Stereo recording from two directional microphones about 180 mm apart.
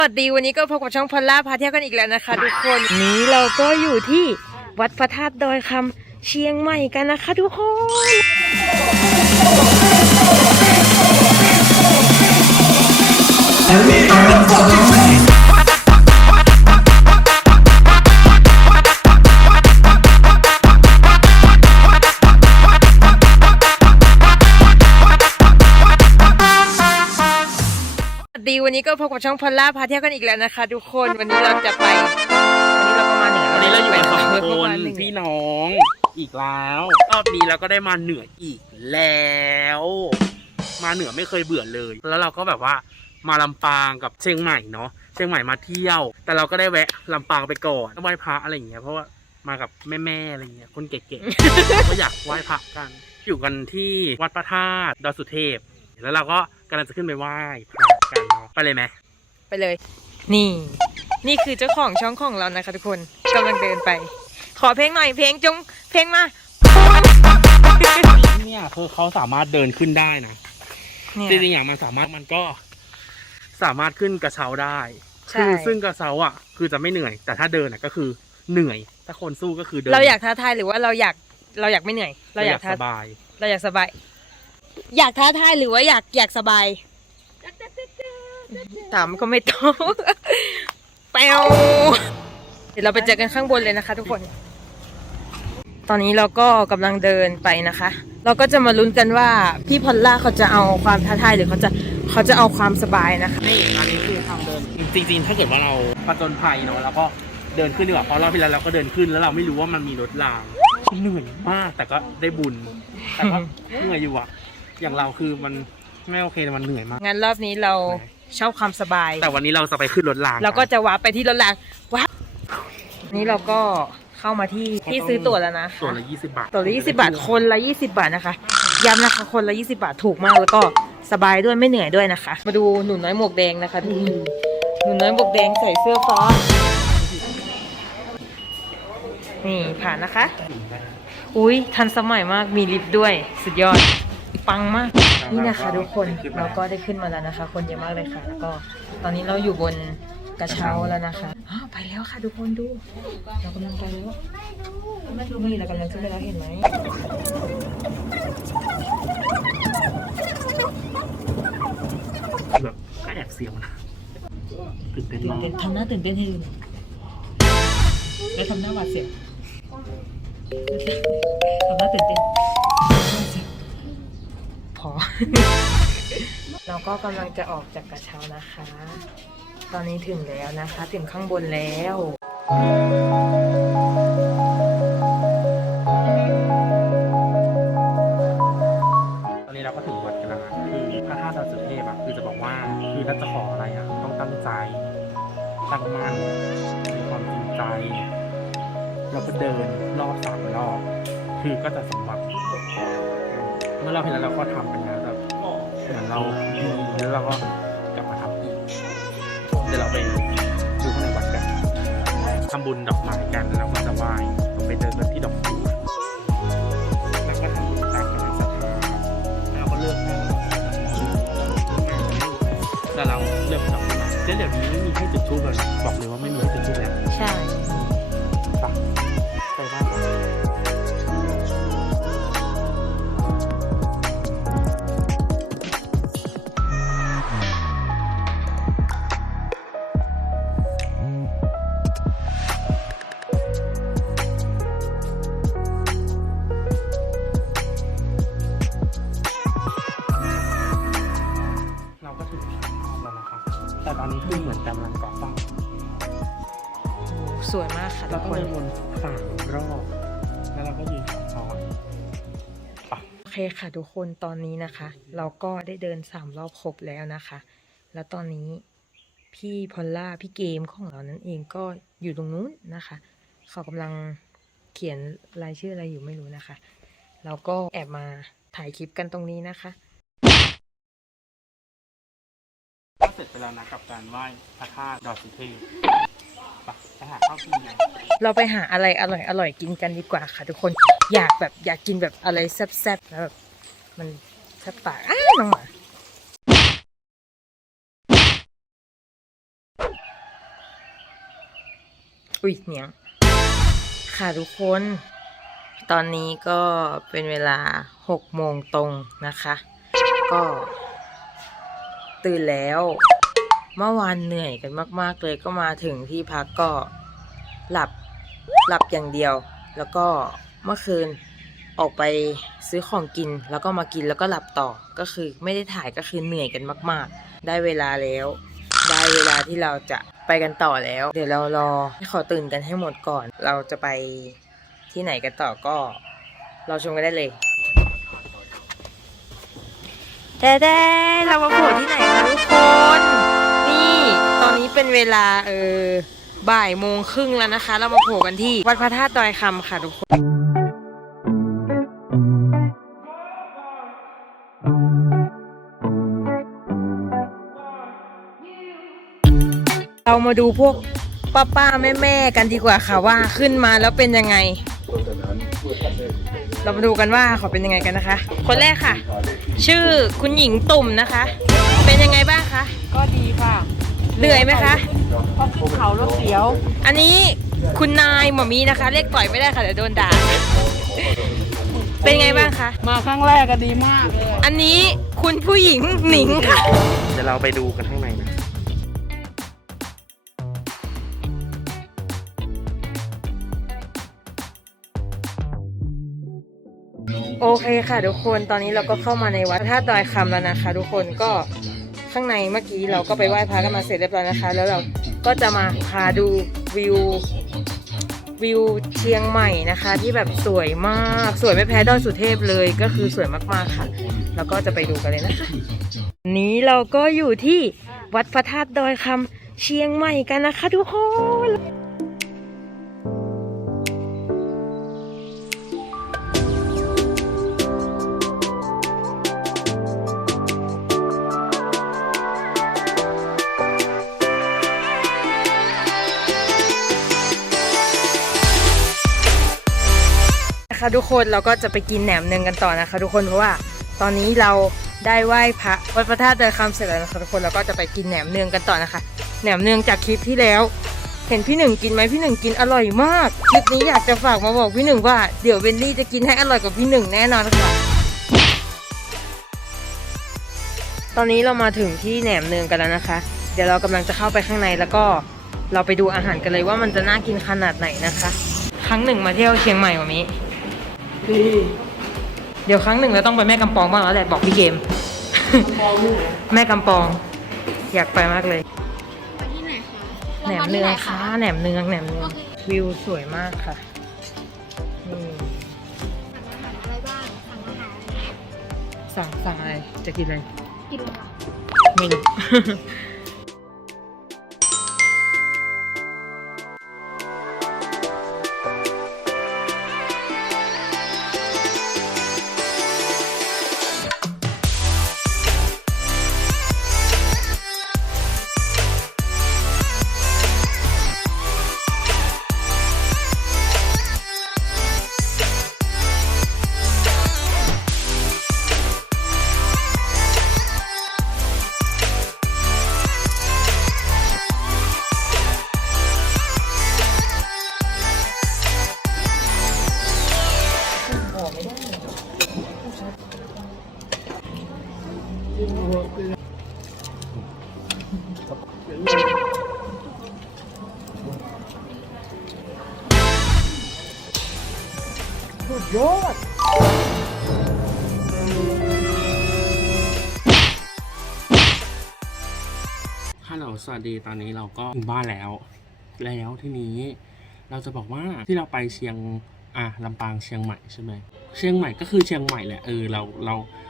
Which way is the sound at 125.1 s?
5° right (ahead or behind).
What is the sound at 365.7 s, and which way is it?
Music, 30° right (ahead or behind).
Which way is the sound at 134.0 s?
Centre (ahead or behind).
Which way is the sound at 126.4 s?
10° left (ahead or behind).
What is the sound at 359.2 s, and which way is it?
Music, 10° right (ahead or behind).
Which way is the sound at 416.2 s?
5° left (ahead or behind).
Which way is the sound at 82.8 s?
25° left (ahead or behind).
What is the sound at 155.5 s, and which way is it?
Speech, 40° left (ahead or behind).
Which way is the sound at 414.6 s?
15° left (ahead or behind).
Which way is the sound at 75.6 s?
15° left (ahead or behind).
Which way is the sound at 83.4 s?
Centre (ahead or behind).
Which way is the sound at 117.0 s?
Centre (ahead or behind).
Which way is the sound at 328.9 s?
Centre (ahead or behind).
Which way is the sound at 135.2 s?
Centre (ahead or behind).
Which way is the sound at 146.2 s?
5° left (ahead or behind).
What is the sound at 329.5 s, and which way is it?
Speech, 10° left (ahead or behind).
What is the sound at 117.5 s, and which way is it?
Speech, centre (ahead or behind).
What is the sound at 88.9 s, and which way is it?
Speech, 20° left (ahead or behind).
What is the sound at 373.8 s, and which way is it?
Speech, 5° left (ahead or behind).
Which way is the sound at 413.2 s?
Centre (ahead or behind).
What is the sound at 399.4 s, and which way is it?
Speech, 15° left (ahead or behind).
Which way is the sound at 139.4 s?
10° left (ahead or behind).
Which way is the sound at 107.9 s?
50° left (ahead or behind).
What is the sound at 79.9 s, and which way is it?
Speech, centre (ahead or behind).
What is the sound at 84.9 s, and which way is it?
Speech, 35° left (ahead or behind).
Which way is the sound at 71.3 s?
55° left (ahead or behind).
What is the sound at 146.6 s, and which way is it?
Speech, 20° left (ahead or behind).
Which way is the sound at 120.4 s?
5° right (ahead or behind).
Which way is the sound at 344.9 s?
Centre (ahead or behind).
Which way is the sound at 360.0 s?
10° left (ahead or behind).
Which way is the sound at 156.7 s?
10° left (ahead or behind).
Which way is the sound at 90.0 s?
10° right (ahead or behind).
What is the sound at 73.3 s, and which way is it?
Speech, 15° left (ahead or behind).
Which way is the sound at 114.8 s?
35° left (ahead or behind).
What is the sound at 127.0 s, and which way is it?
Speech, centre (ahead or behind).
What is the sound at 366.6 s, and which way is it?
Speech, 10° left (ahead or behind).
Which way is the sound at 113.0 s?
10° left (ahead or behind).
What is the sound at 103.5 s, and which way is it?
Speech, 40° right (ahead or behind).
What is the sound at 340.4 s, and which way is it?
Music, 10° left (ahead or behind).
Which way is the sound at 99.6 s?
20° left (ahead or behind).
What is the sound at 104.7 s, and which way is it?
Speech, 50° left (ahead or behind).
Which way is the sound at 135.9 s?
Centre (ahead or behind).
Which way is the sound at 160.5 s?
10° left (ahead or behind).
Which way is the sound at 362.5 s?
15° left (ahead or behind).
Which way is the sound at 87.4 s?
5° right (ahead or behind).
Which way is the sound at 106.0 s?
35° left (ahead or behind).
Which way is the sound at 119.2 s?
15° left (ahead or behind).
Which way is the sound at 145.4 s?
20° left (ahead or behind).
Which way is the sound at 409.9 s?
5° left (ahead or behind).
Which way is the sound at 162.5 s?
Centre (ahead or behind).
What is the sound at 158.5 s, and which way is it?
Music, 15° left (ahead or behind).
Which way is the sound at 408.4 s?
25° left (ahead or behind).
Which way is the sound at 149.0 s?
25° left (ahead or behind).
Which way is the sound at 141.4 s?
10° left (ahead or behind).